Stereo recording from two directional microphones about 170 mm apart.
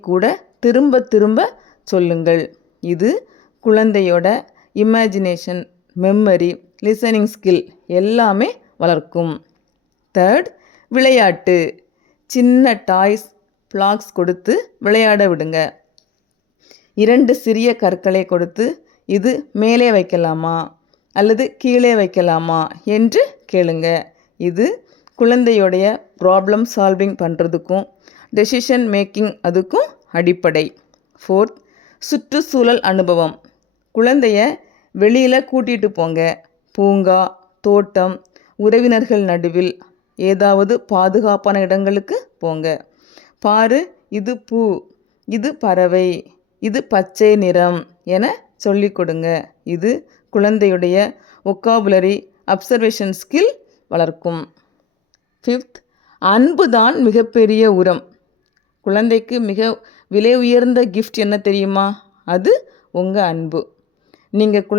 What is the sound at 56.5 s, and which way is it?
Speech, 40° left (ahead or behind).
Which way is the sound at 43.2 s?
50° left (ahead or behind).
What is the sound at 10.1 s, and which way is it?
Speech, 50° left (ahead or behind).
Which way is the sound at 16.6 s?
50° left (ahead or behind).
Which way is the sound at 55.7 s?
40° left (ahead or behind).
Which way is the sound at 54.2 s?
20° left (ahead or behind).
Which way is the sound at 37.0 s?
50° left (ahead or behind).